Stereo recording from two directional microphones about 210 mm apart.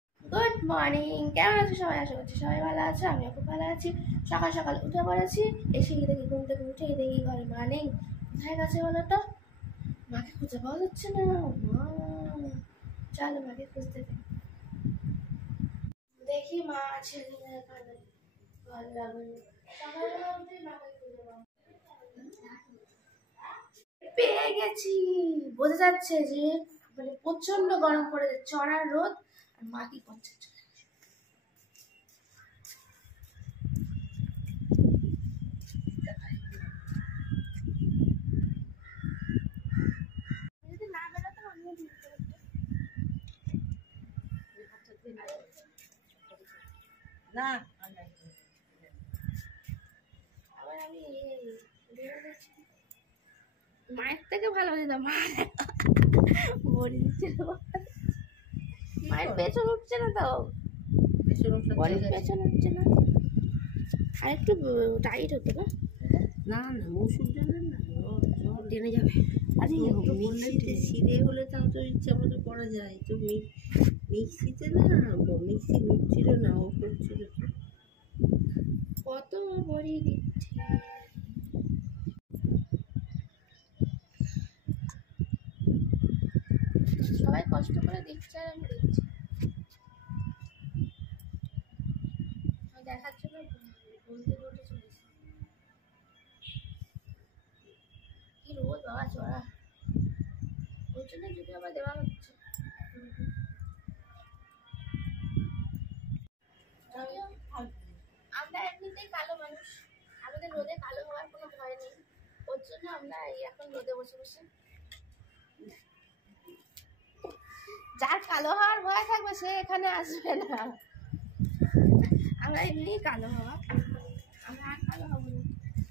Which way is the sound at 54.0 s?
50° right (ahead or behind).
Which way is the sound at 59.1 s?
Centre (ahead or behind).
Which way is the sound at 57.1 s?
5° right (ahead or behind).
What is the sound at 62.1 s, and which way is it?
Speech, 20° right (ahead or behind).